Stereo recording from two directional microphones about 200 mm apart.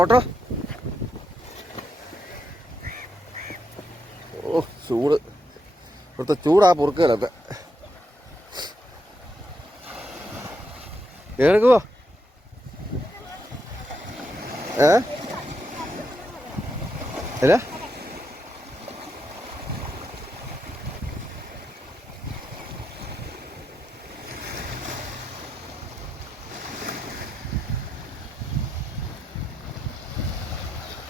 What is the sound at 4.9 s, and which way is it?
Speech, 15° right (ahead or behind).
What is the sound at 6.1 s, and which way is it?
Speech, 20° right (ahead or behind).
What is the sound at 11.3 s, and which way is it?
Speech, 10° right (ahead or behind).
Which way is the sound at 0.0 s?
25° right (ahead or behind).